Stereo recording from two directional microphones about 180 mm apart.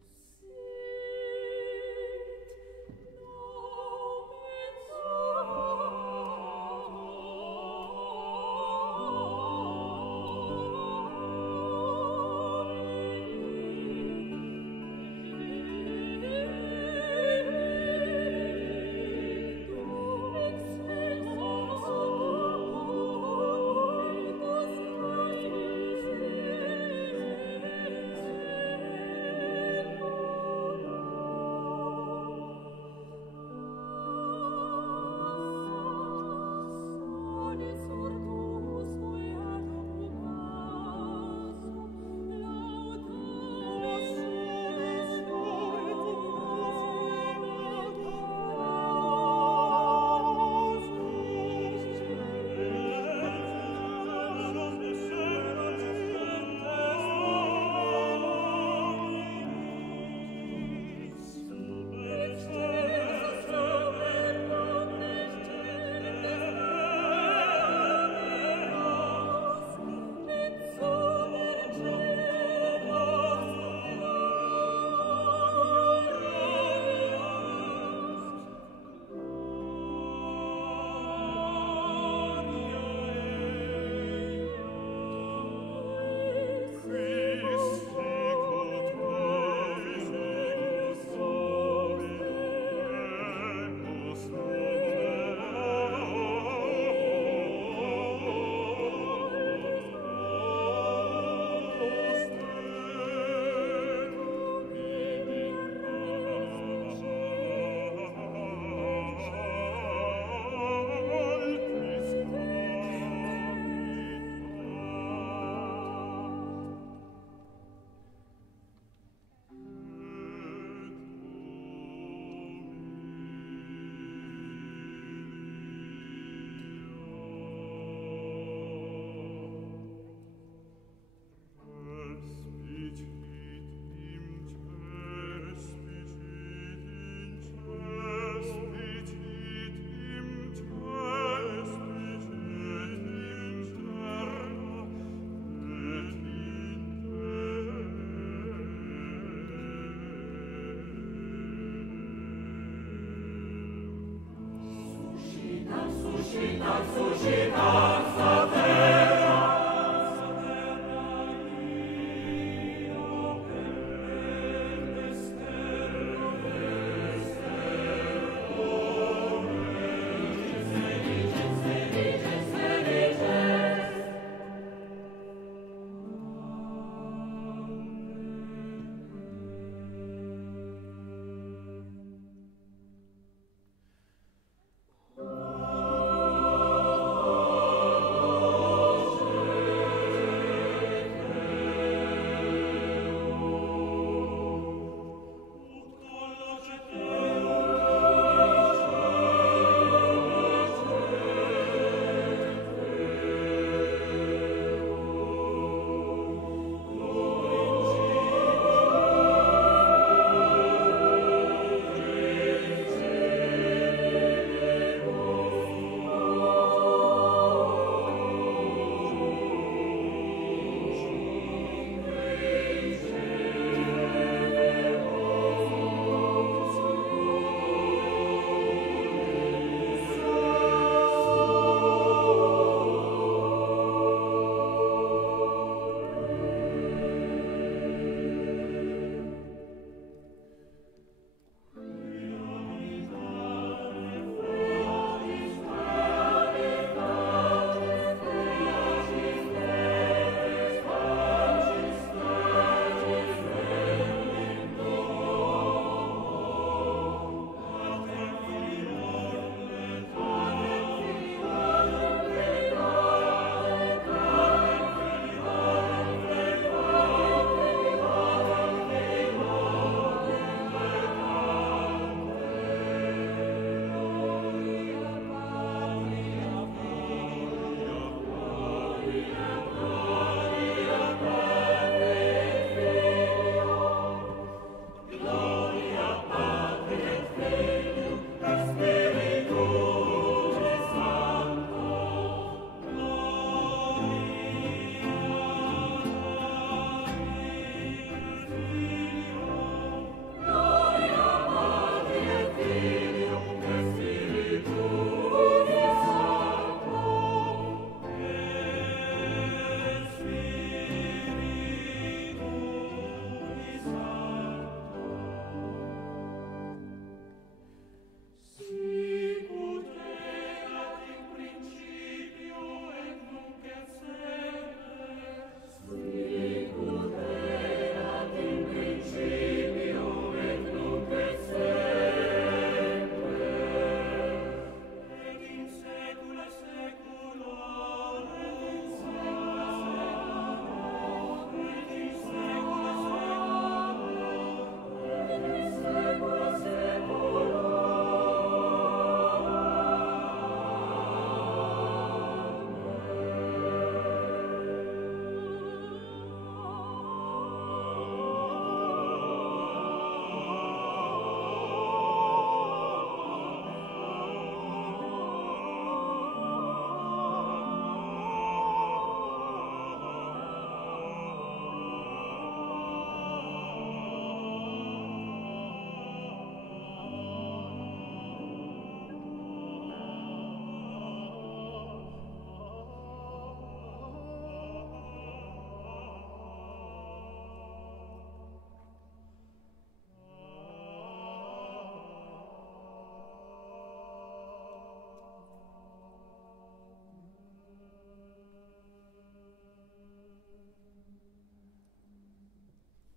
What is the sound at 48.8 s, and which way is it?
Music, 25° right (ahead or behind).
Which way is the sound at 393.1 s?
30° left (ahead or behind).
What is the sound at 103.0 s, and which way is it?
Opera, 5° right (ahead or behind).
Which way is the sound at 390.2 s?
35° left (ahead or behind).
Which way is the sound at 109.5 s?
5° left (ahead or behind).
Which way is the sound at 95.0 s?
Centre (ahead or behind).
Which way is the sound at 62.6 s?
35° left (ahead or behind).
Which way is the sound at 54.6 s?
35° left (ahead or behind).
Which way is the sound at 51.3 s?
Centre (ahead or behind).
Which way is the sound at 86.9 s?
5° left (ahead or behind).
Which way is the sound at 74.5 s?
25° right (ahead or behind).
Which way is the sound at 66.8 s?
35° left (ahead or behind).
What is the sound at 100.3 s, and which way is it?
Music, centre (ahead or behind).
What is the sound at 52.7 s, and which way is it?
Music, 35° left (ahead or behind).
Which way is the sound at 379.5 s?
30° left (ahead or behind).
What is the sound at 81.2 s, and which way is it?
Music, 30° right (ahead or behind).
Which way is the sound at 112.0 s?
25° left (ahead or behind).